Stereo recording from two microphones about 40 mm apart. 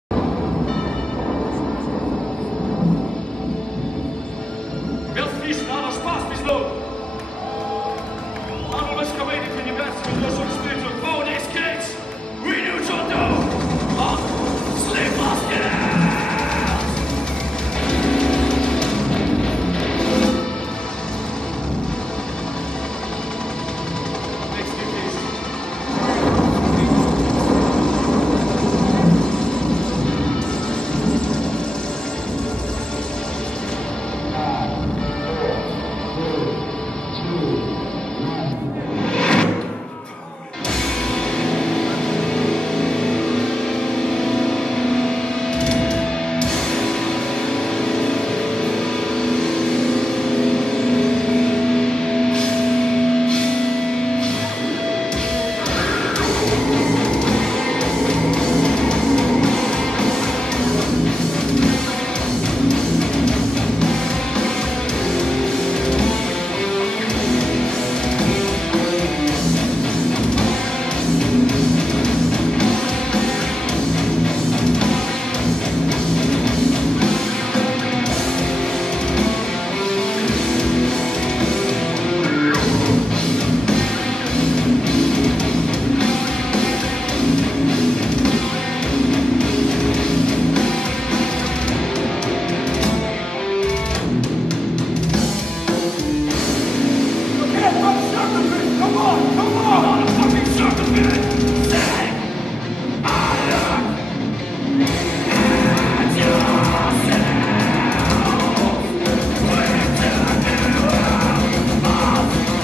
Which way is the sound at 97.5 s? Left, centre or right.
Centre.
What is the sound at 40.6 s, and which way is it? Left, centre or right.
Music, centre.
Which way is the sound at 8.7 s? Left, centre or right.
Centre.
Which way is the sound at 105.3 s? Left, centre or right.
Left.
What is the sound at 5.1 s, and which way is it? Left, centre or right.
Music, centre.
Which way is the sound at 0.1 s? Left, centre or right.
Centre.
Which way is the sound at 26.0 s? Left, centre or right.
Left.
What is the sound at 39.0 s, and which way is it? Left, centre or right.
Music, left.